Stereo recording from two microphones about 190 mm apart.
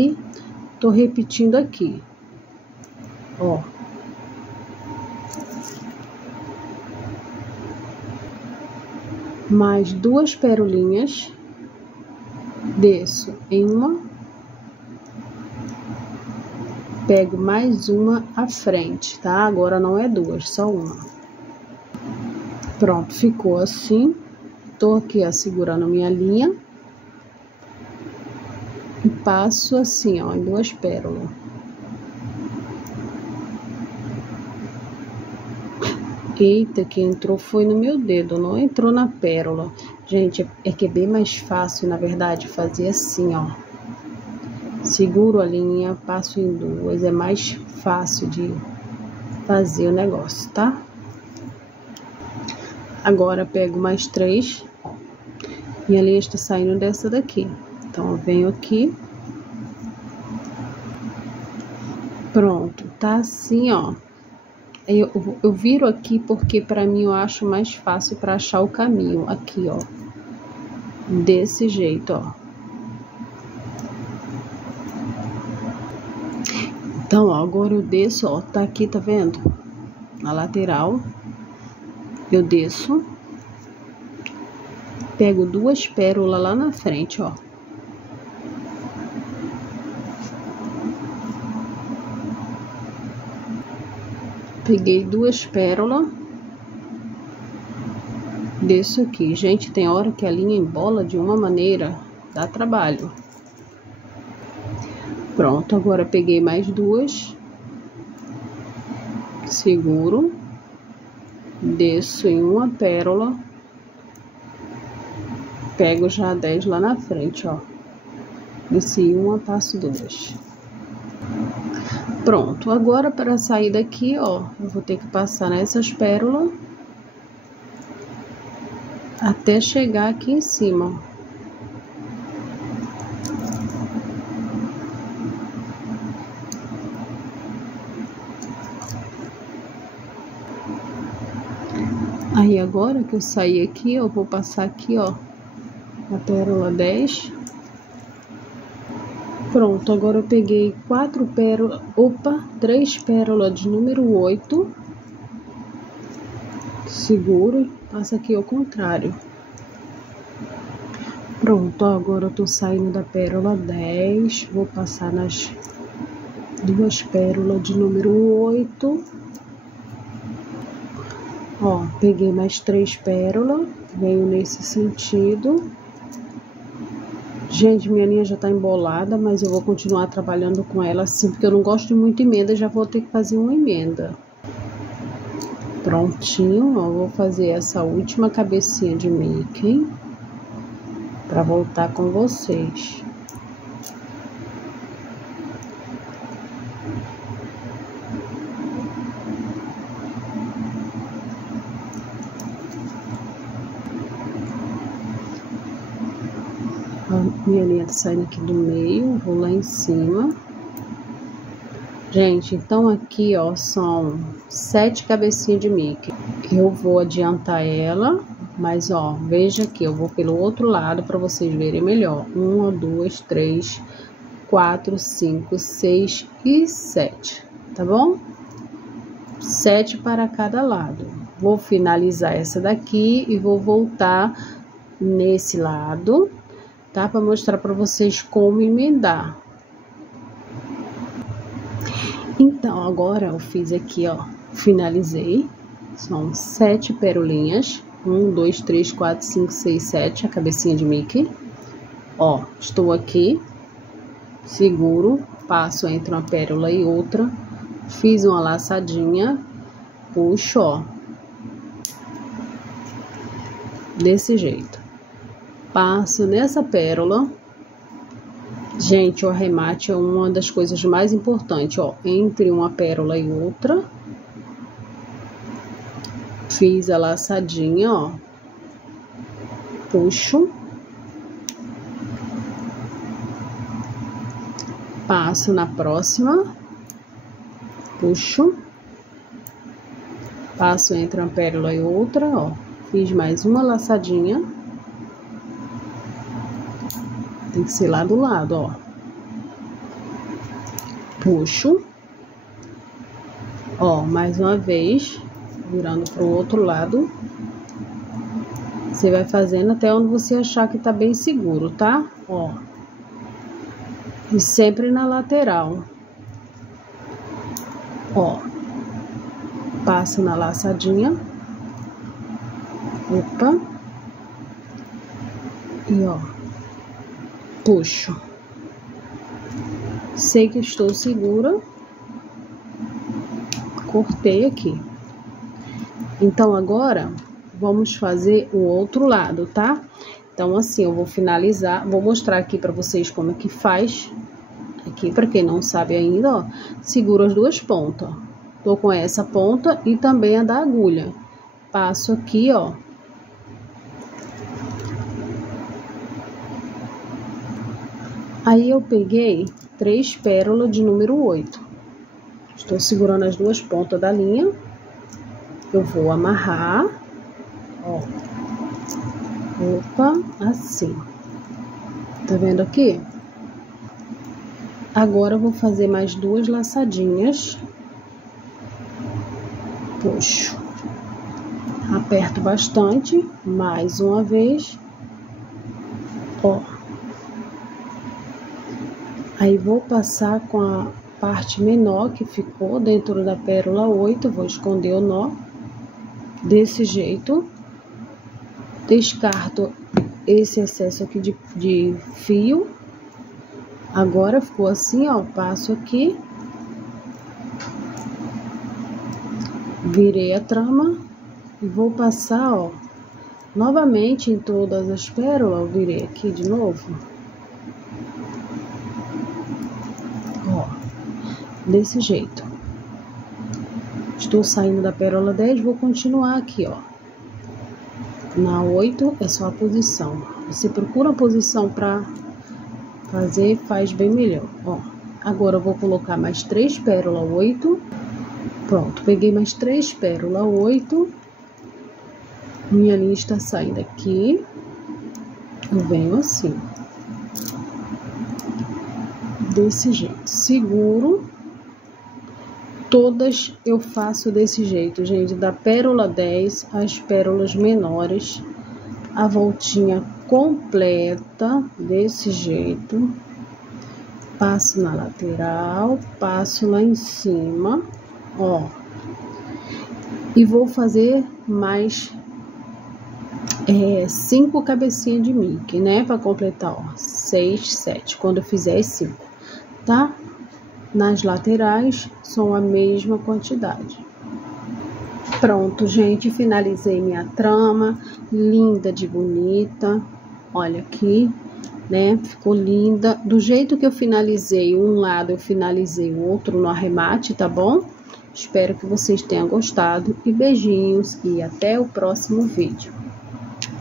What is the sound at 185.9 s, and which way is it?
Speech, 25° right (ahead or behind).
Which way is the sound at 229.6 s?
20° right (ahead or behind).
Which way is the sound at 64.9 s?
25° right (ahead or behind).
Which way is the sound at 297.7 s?
20° right (ahead or behind).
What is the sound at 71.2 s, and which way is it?
Speech, 25° right (ahead or behind).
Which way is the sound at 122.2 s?
30° right (ahead or behind).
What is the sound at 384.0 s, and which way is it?
Speech, 20° right (ahead or behind).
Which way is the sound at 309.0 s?
25° right (ahead or behind).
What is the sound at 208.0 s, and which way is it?
Speech, 20° right (ahead or behind).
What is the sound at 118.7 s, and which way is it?
Speech, 25° right (ahead or behind).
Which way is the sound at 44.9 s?
25° right (ahead or behind).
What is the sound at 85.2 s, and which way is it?
Speech, 30° right (ahead or behind).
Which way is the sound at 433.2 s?
20° right (ahead or behind).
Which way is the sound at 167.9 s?
15° right (ahead or behind).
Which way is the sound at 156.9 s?
25° right (ahead or behind).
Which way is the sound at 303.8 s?
20° right (ahead or behind).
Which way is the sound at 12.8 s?
25° right (ahead or behind).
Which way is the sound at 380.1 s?
20° right (ahead or behind).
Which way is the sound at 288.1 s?
25° right (ahead or behind).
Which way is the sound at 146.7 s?
25° right (ahead or behind).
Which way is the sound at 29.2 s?
30° right (ahead or behind).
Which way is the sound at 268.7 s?
25° right (ahead or behind).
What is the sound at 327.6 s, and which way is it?
A woman's voice, 25° right (ahead or behind).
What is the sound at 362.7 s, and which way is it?
Speech, 20° right (ahead or behind).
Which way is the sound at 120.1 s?
25° right (ahead or behind).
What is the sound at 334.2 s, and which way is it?
A woman's voice, 25° right (ahead or behind).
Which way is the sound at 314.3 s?
25° right (ahead or behind).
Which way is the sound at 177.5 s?
20° right (ahead or behind).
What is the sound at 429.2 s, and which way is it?
A woman's voice, 25° right (ahead or behind).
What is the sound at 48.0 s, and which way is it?
Speech, 20° right (ahead or behind).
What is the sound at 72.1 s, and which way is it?
Speech, 30° right (ahead or behind).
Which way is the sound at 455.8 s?
25° right (ahead or behind).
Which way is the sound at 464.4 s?
20° right (ahead or behind).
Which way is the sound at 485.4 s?
10° right (ahead or behind).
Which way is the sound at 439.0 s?
20° right (ahead or behind).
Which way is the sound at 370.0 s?
20° right (ahead or behind).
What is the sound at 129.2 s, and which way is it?
A woman's voice, 25° right (ahead or behind).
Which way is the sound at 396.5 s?
30° right (ahead or behind).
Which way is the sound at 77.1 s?
30° right (ahead or behind).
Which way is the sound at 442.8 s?
15° right (ahead or behind).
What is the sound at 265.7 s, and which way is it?
Speech, 25° right (ahead or behind).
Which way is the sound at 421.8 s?
25° right (ahead or behind).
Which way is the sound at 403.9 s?
20° right (ahead or behind).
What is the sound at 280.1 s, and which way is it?
Speech, 25° right (ahead or behind).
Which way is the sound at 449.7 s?
20° right (ahead or behind).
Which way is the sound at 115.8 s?
20° right (ahead or behind).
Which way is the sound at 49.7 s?
20° right (ahead or behind).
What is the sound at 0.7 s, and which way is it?
Speech, 25° right (ahead or behind).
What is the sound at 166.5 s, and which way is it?
Speech, 20° right (ahead or behind).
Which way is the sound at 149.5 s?
25° right (ahead or behind).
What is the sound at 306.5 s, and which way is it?
Speech, 25° right (ahead or behind).